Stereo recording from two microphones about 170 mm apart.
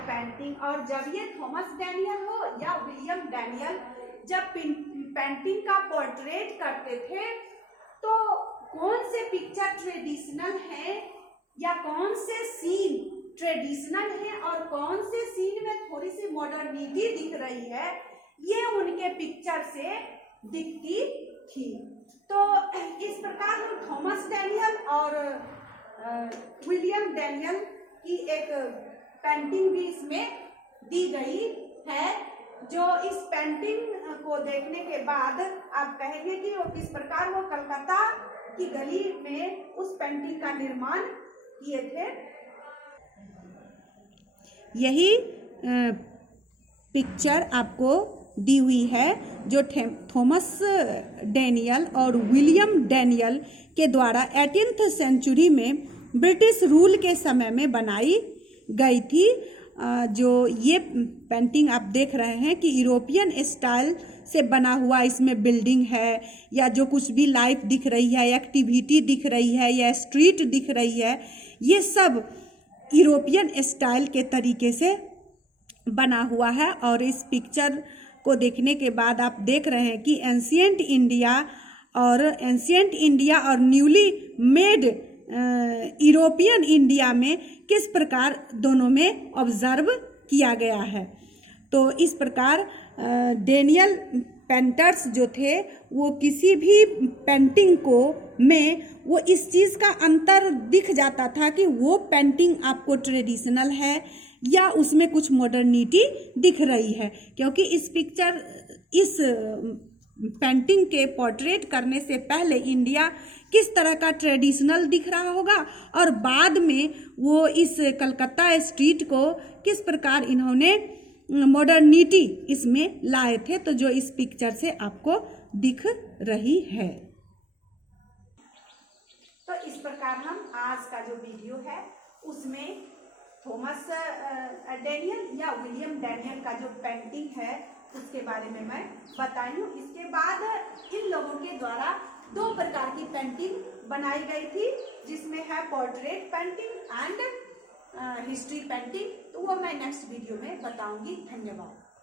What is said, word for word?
Painting. और जब ये थॉमस डैनियल हो या विलियम डैनियल जब पेंटिंग का पोर्ट्रेट करते थे तो कौन से पिक्चर ट्रेडिशनल है या कौन से सीन ट्रेडिशनल है और कौन से सीन में थोड़ी सी मॉडर्निटी दिख रही है, ये उनके पिक्चर से दिखती थी। तो इस प्रकार हम थॉमस डैनियल और विलियम डैनियल की एक पेंटिंग भी इसमें दी गई है, जो इस पेंटिंग को देखने के बाद आप कहेंगे कि वो किस प्रकार वो कलकत्ता की गली में उस पेंटिंग का निर्माण किए थे। यही पिक्चर आपको दी हुई है जो थॉमस डैनियल और विलियम डैनियल के द्वारा एटीन्थ सेंचुरी में ब्रिटिश रूल के समय में बनाई गई थी। जो ये पेंटिंग आप देख रहे हैं कि यूरोपियन स्टाइल से बना हुआ इसमें बिल्डिंग है या जो कुछ भी लाइफ दिख रही है, एक्टिविटी दिख रही है या स्ट्रीट दिख रही है, ये सब यूरोपियन स्टाइल के तरीके से बना हुआ है। और इस पिक्चर को देखने के बाद आप देख रहे हैं कि एंशिएंट इंडिया और एंशिएंट इंडिया और न्यूली मेड यूरोपियन इंडिया में किस प्रकार दोनों में ऑब्जर्व किया गया है। तो इस प्रकार डैनियल पेंटर्स जो थे वो किसी भी पेंटिंग को में वो इस चीज़ का अंतर दिख जाता था कि वो पेंटिंग आपको ट्रेडिशनल है या उसमें कुछ मॉडर्निटी दिख रही है, क्योंकि इस पिक्चर इस पेंटिंग के पोर्ट्रेट करने से पहले इंडिया किस तरह का ट्रेडिशनल दिख रहा होगा और बाद में वो इस कलकत्ता स्ट्रीट को किस प्रकार इन्होंने मॉडर्निटी इसमें लाए थे, तो जो इस पिक्चर से आपको दिख रही है। तो इस प्रकार हम आज का जो वीडियो है उसमें थॉमस डैनियल या विलियम डैनियल का जो पेंटिंग है उसके बारे में मैं बताई हूँ। इसके बाद इन लोगों के द्वारा दो प्रकार की पेंटिंग बनाई गई थी, जिसमें है portrait painting and history painting, तो वो मैं नेक्स्ट वीडियो में बताऊंगी। धन्यवाद।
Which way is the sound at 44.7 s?
30° right (ahead or behind).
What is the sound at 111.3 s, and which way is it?
A woman's voice, 30° right (ahead or behind).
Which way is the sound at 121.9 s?
35° right (ahead or behind).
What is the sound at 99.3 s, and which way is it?
A woman's voice, 45° right (ahead or behind).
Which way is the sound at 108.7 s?
35° right (ahead or behind).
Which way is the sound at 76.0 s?
35° right (ahead or behind).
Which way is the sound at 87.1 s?
35° right (ahead or behind).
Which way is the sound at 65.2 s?
35° right (ahead or behind).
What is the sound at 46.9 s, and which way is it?
Speech, 35° right (ahead or behind).